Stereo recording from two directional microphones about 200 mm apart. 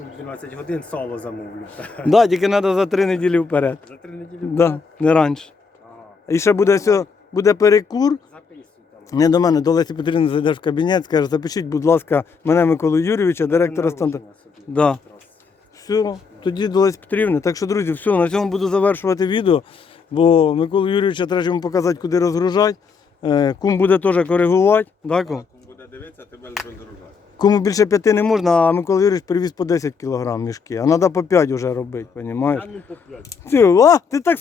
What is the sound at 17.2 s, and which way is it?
Speech, 15° left (ahead or behind).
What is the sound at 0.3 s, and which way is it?
A man's voice, 5° left (ahead or behind).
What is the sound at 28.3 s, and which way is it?
Speech, centre (ahead or behind).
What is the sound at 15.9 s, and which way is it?
Speech, 20° left (ahead or behind).